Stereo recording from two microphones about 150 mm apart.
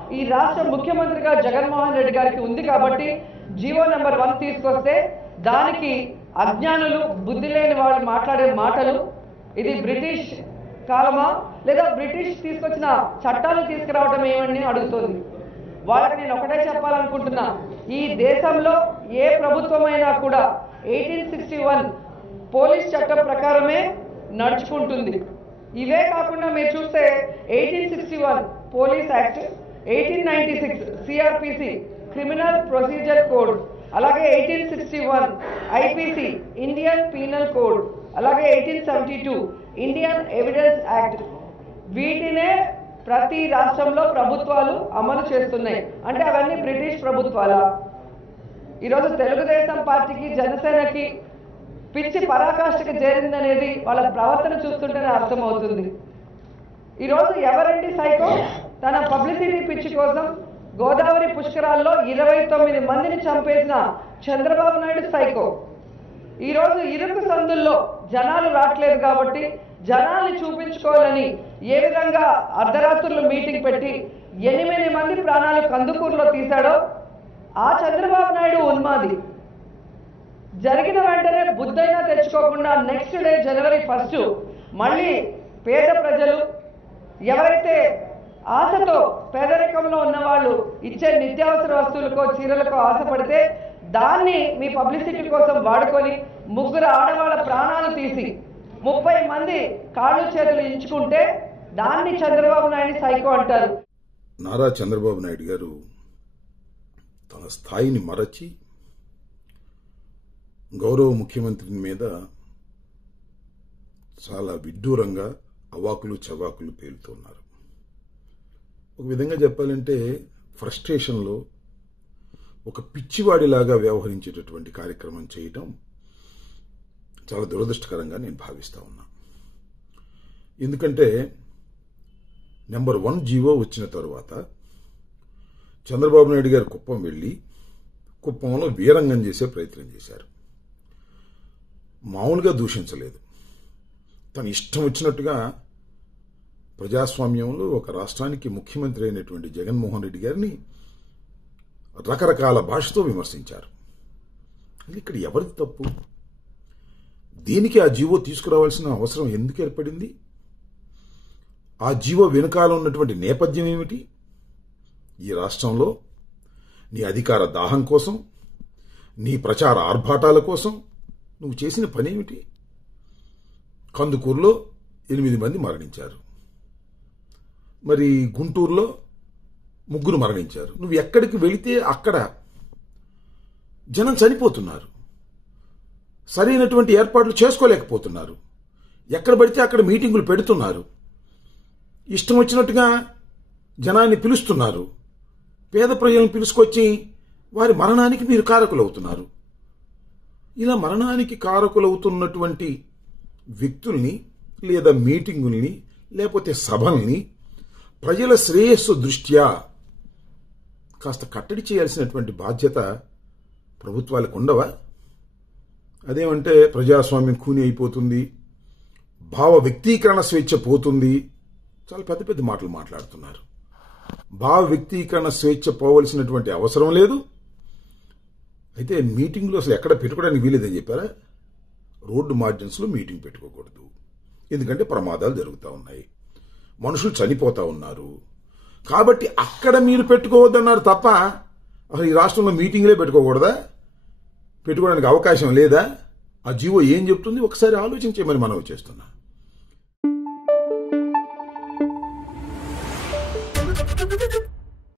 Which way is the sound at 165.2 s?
30° right (ahead or behind).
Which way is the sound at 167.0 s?
30° right (ahead or behind).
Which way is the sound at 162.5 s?
15° right (ahead or behind).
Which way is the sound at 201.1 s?
15° right (ahead or behind).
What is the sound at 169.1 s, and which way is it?
Speech, 20° right (ahead or behind).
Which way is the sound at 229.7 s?
25° right (ahead or behind).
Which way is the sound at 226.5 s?
15° right (ahead or behind).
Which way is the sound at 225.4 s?
25° right (ahead or behind).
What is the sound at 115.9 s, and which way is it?
Speech, 30° right (ahead or behind).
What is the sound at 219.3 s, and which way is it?
Speech, 30° right (ahead or behind).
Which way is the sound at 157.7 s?
10° right (ahead or behind).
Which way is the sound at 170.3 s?
10° right (ahead or behind).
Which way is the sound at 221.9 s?
25° right (ahead or behind).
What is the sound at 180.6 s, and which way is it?
Speech, 25° right (ahead or behind).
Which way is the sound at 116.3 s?
15° right (ahead or behind).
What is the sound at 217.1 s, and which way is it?
Speech, 15° right (ahead or behind).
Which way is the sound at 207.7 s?
25° right (ahead or behind).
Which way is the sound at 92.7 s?
Centre (ahead or behind).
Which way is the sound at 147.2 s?
15° right (ahead or behind).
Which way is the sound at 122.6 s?
10° right (ahead or behind).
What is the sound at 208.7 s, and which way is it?
Speech, 15° right (ahead or behind).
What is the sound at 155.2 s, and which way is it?
Speech, 10° right (ahead or behind).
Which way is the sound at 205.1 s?
15° right (ahead or behind).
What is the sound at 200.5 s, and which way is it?
A man's voice, 30° right (ahead or behind).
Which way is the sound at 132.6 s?
15° right (ahead or behind).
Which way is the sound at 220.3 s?
20° right (ahead or behind).